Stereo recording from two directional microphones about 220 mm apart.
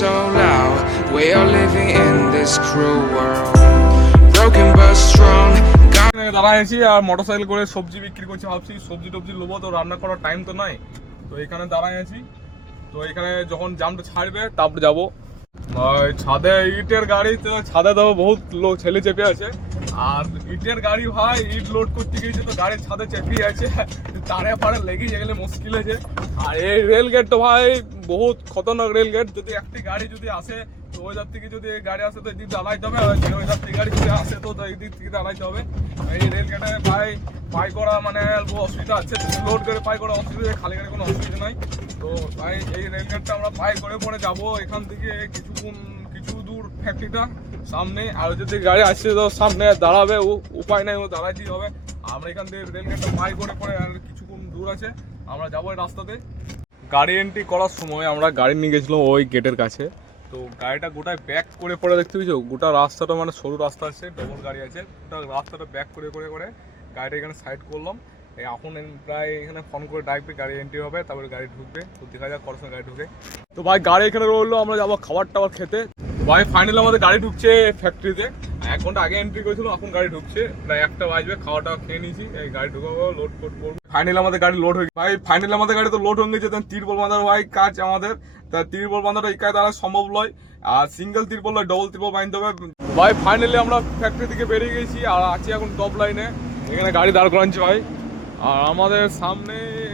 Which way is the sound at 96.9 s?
30° right (ahead or behind).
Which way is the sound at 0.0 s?
Centre (ahead or behind).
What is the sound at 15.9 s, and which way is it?
Speech, 10° left (ahead or behind).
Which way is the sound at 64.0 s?
10° left (ahead or behind).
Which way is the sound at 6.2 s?
20° left (ahead or behind).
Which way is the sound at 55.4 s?
10° left (ahead or behind).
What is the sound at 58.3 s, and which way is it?
Speech, 30° right (ahead or behind).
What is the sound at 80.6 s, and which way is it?
A man's voice, 10° left (ahead or behind).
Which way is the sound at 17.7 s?
40° right (ahead or behind).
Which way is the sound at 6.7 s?
15° right (ahead or behind).